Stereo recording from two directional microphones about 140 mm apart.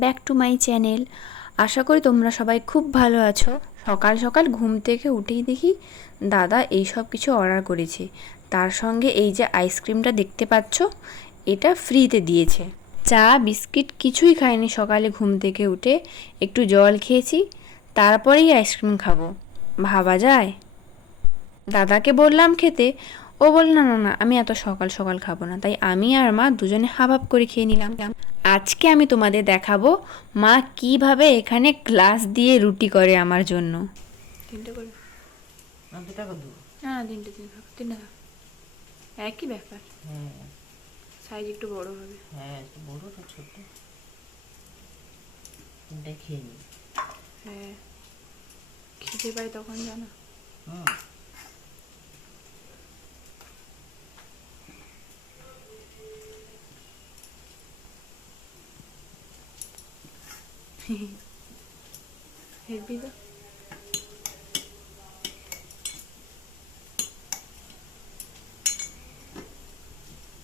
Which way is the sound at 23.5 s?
25° left (ahead or behind).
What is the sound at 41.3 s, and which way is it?
Speech, 5° right (ahead or behind).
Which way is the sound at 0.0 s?
40° left (ahead or behind).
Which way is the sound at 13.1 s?
45° left (ahead or behind).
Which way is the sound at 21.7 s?
35° left (ahead or behind).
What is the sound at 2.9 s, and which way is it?
A woman's voice, 45° left (ahead or behind).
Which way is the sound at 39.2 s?
Centre (ahead or behind).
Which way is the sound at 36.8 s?
Centre (ahead or behind).